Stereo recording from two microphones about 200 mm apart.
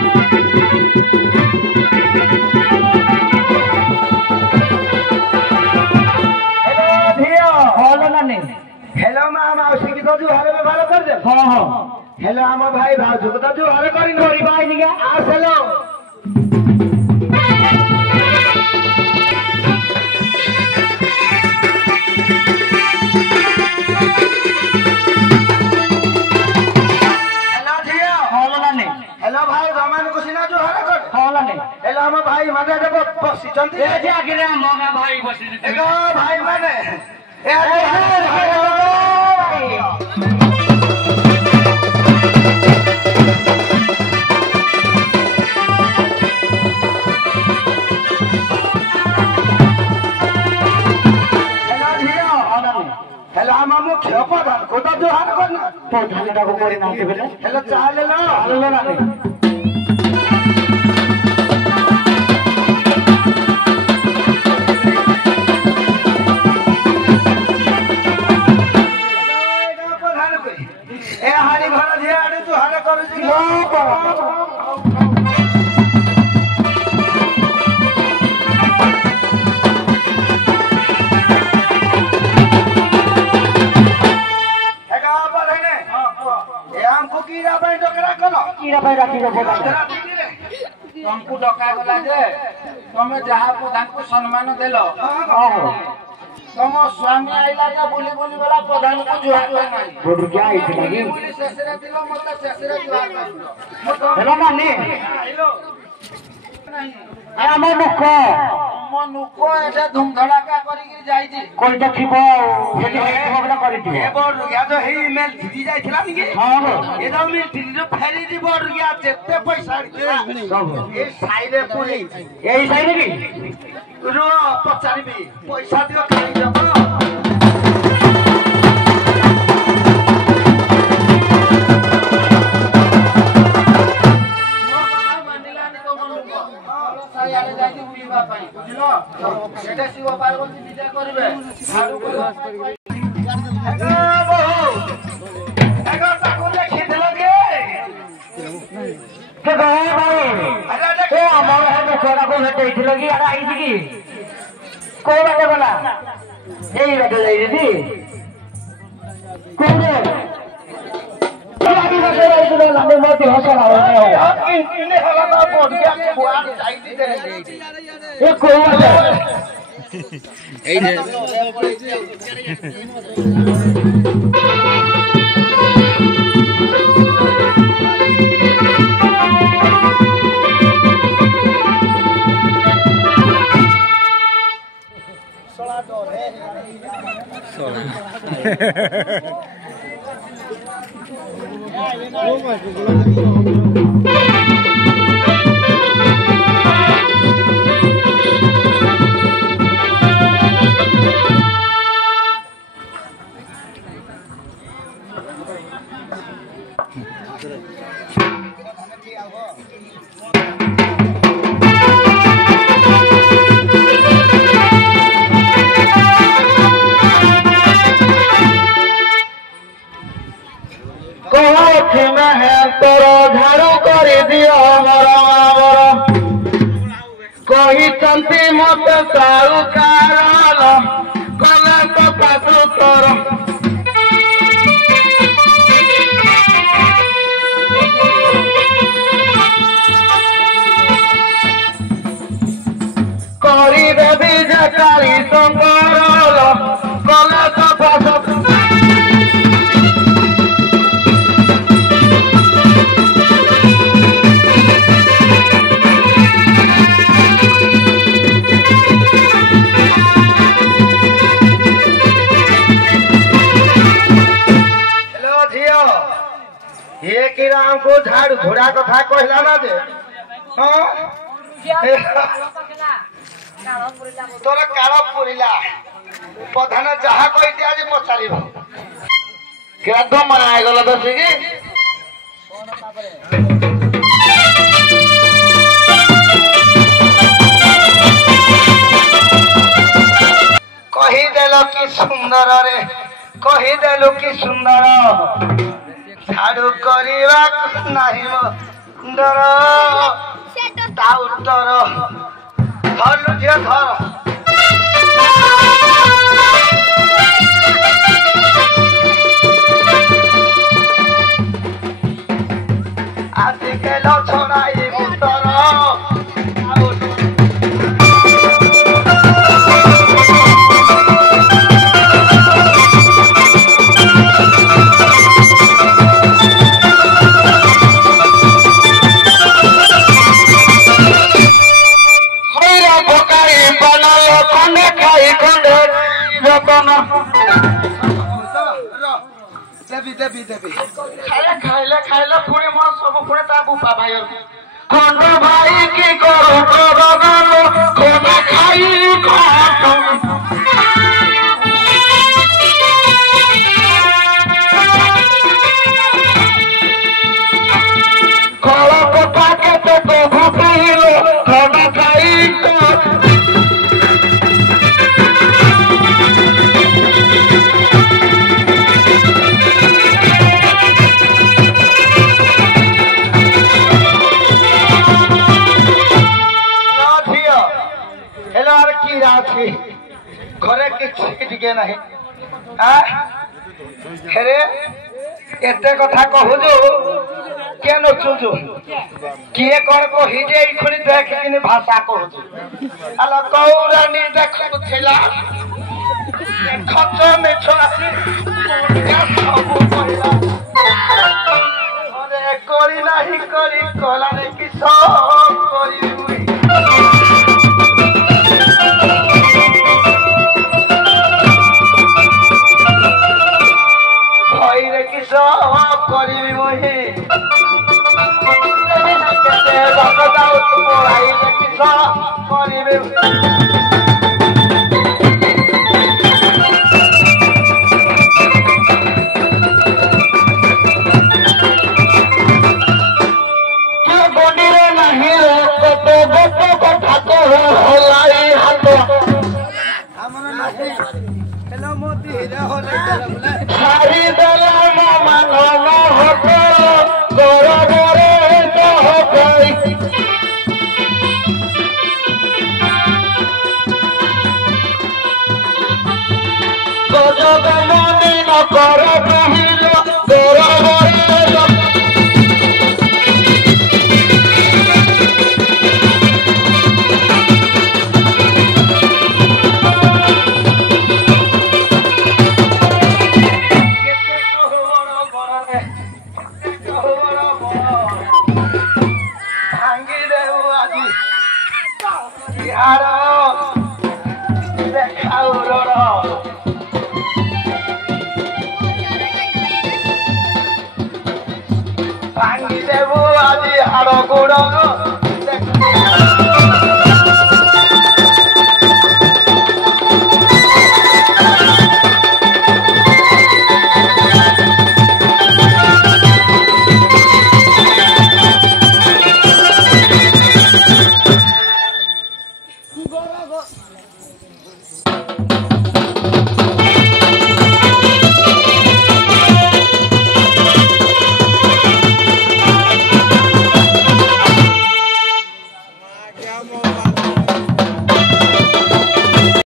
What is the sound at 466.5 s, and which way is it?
Music, 45° right (ahead or behind).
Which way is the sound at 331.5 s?
45° right (ahead or behind).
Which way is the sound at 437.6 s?
35° right (ahead or behind).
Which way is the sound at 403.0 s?
15° right (ahead or behind).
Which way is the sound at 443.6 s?
40° right (ahead or behind).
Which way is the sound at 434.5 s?
40° right (ahead or behind).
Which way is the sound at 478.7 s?
25° left (ahead or behind).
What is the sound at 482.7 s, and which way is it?
Music, 25° right (ahead or behind).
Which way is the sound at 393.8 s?
45° right (ahead or behind).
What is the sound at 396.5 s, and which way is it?
Music, 65° right (ahead or behind).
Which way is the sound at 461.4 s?
50° right (ahead or behind).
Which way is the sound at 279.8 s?
50° right (ahead or behind).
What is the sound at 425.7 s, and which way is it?
Music, 35° right (ahead or behind).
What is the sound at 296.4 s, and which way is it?
A man's voice, 25° right (ahead or behind).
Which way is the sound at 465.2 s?
30° left (ahead or behind).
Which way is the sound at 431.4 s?
45° right (ahead or behind).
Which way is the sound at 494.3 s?
15° right (ahead or behind).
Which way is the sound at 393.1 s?
40° right (ahead or behind).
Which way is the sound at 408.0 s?
40° right (ahead or behind).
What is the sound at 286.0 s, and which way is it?
Music, 25° right (ahead or behind).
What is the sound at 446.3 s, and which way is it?
Music, 45° right (ahead or behind).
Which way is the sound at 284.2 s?
40° right (ahead or behind).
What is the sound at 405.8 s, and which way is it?
Music, 15° right (ahead or behind).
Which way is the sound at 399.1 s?
50° right (ahead or behind).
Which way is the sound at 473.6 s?
55° right (ahead or behind).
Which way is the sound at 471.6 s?
40° right (ahead or behind).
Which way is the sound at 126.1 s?
Centre (ahead or behind).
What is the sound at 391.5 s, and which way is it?
Music, 40° right (ahead or behind).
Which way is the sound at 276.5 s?
50° right (ahead or behind).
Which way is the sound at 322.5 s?
20° right (ahead or behind).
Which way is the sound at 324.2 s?
20° right (ahead or behind).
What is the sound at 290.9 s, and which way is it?
A man's voice, 50° right (ahead or behind).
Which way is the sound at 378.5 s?
60° right (ahead or behind).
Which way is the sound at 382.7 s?
65° right (ahead or behind).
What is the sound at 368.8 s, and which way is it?
Music, 65° right (ahead or behind).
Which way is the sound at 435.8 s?
35° right (ahead or behind).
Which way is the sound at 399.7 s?
15° right (ahead or behind).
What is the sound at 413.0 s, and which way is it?
Music, 35° right (ahead or behind).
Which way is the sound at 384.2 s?
60° right (ahead or behind).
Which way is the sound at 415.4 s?
25° right (ahead or behind).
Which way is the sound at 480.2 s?
65° right (ahead or behind).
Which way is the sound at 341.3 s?
55° right (ahead or behind).